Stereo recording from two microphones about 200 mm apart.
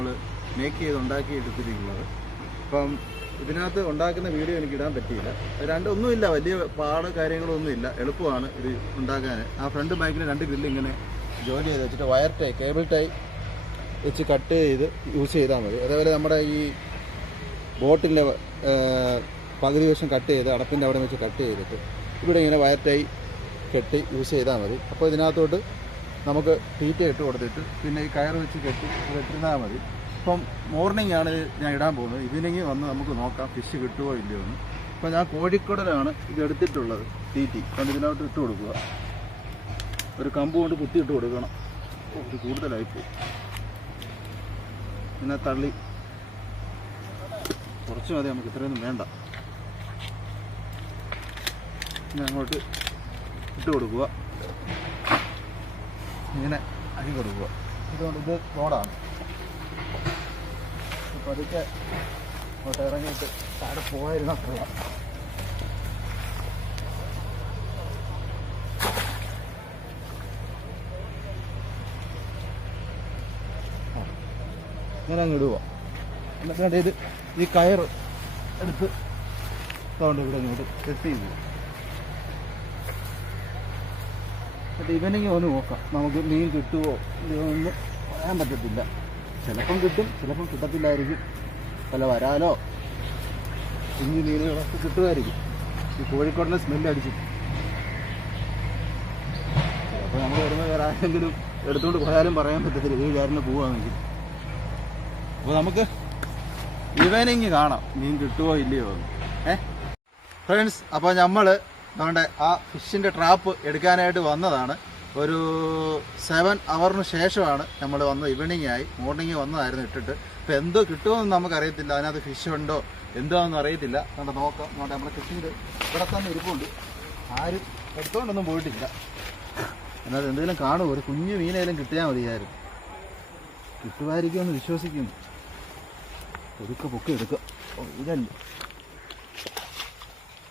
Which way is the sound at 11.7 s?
25° right (ahead or behind).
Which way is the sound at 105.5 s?
30° right (ahead or behind).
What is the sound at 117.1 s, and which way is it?
Speech, centre (ahead or behind).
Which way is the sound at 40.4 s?
5° right (ahead or behind).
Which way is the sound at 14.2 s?
30° right (ahead or behind).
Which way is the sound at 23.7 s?
30° right (ahead or behind).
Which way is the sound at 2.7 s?
10° right (ahead or behind).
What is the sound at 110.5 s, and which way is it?
Speech, centre (ahead or behind).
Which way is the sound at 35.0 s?
5° right (ahead or behind).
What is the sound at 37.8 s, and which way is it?
Speech, centre (ahead or behind).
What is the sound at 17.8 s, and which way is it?
Speech, 35° right (ahead or behind).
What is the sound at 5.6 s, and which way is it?
Speech, 5° right (ahead or behind).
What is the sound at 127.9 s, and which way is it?
Speech, 5° left (ahead or behind).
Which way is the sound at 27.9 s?
5° right (ahead or behind).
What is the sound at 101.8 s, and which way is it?
Speech, 10° right (ahead or behind).